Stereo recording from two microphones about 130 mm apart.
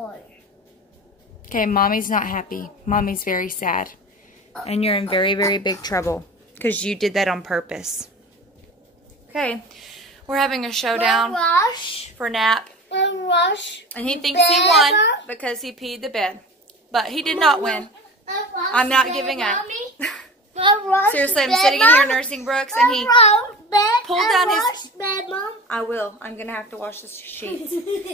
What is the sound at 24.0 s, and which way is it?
A woman's voice, centre (ahead or behind).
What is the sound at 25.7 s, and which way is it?
A woman's voice, 15° left (ahead or behind).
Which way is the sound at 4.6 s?
50° left (ahead or behind).